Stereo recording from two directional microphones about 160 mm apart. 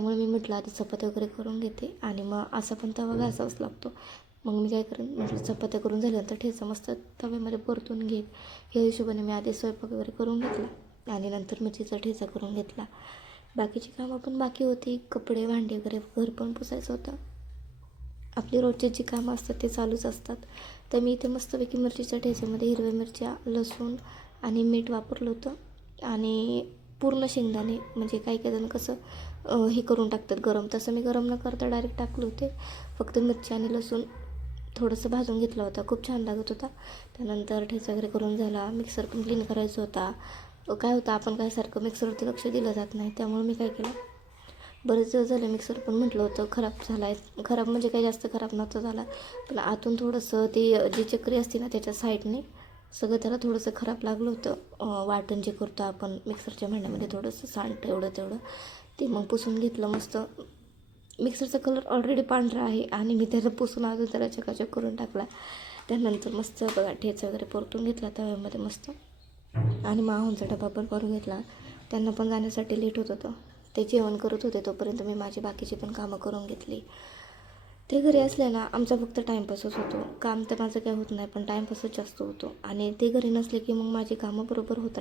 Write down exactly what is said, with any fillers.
त्यामुळे मी म्हटलं आधी चपात्या वगैरे करून घेते आणि मग असा पण तवा घासावाच लागतो. मग मी काय करेन म्हटलं चपात्या करून झाल्यानंतर ठेचा मस्त तव्यामध्ये परतून घेईन. ह्या हिशोबाने मी आधी स्वयंपाक वगैरे करून घेतला आणि नंतर मिरचीचा ठेचा करून घेतला. बाकीची कामं पण बाकी होती, कपडे भांडी वगैरे घर पण पुसायचं होतं. आपली रोजची जी कामं असतात ते चालूच असतात. तर मी इथे मस्तपैकी मिरचीच्या ठेच्यामध्ये हिरव्या मिरच्या, लसूण आणि मीठ वापरलं होतं आणि पूर्ण शेंगदाणे, म्हणजे काही काही जण कसं हे करून टाकतात गरम, तसं मी गरम न करता डायरेक्ट टाकले होते. फक्त मिरची आणि लसूण थोडंसं भाजून घेतलं होतं, खूप छान लागत होता. त्यानंतर ठेचा वगैरे करून झाला. मिक्सर पण क्लीन करायचा होता. काय होतं आपण काय सारखं मिक्सरवरती लक्ष दिलं जात नाही, त्यामुळे मी काय केलं, बरेच दिवस झाले मिक्सर पण म्हटलं होतं खराब झाला आहे. खराब म्हणजे काही जास्त खराब नव्हता झाला, पण आतून थोडंसं ती जी चक्री असते ना त्याच्या साईडने सगळं त्याला थोडंसं खराब लागलं होतं. वाटण जे करतो आपण मिक्सरच्या भांड्यामध्ये थोडंसं सांडतं एवढं तेवढं, ते मग पुसून घेतलं मस्त. मिक्सरचा कलर ऑलरेडी पांढरा आहे आणि मी त्याला पुसून अजून त्याला चकाचक करून टाकला. त्यानंतर मस्त बघा ठेचा वगैरे परतून घेतला तव्यामध्ये मस्त आणि माहूनचा डबा पण करून घेतला. त्यांना पण जाण्यासाठी लेट होत होतं, ते जेवण करत होते तोपर्यंत मी माझी बाकीची पण कामं करून घेतली. ते घरी असले ना आमचा फक्त टाईमपासच होतो. काम तर माझं काय होत नाही, पण टाईमपासच जास्त होतो आणि ते घरी नसले की मग माझी कामं बरोबर होतात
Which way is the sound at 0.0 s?
20° right (ahead or behind).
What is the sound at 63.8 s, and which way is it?
Speech, 25° right (ahead or behind).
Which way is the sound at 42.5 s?
25° right (ahead or behind).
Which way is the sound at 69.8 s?
25° right (ahead or behind).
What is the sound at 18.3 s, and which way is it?
Speech, 25° right (ahead or behind).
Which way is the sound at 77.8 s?
35° right (ahead or behind).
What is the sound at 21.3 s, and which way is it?
A woman's voice, 25° right (ahead or behind).